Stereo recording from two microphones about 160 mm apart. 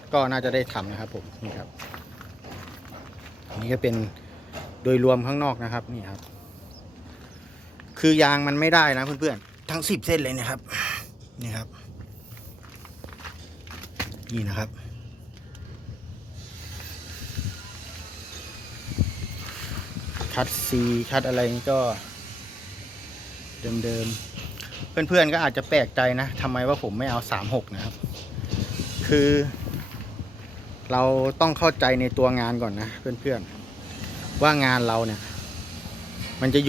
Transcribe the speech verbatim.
ก็น่าจะได้ทำนะครับผมนี่ครับนี่ก็เป็นโดยรวมข้างนอกนะครับนี่ครับคือยางมันไม่ได้นะเพื่อนๆทั้งสิบเส้นเลยนะครับนี่ครับนี่นะครับคัดซีคัดอะไรนี่ก็เดิมๆเพื่อนๆก็อาจจะแปลกใจนะทำไมว่าผมไม่เอาสามหกนะครับคือเราต้องเข้าใจในตัวงานก่อนนะเพื่อนๆว่างานเราเนี่ยมันจะอยู่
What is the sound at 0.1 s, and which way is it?
Speech, 5° left (ahead or behind).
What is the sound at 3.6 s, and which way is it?
Speech, 5° left (ahead or behind).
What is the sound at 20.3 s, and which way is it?
Speech, 5° left (ahead or behind).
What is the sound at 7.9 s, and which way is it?
Speech, 5° left (ahead or behind).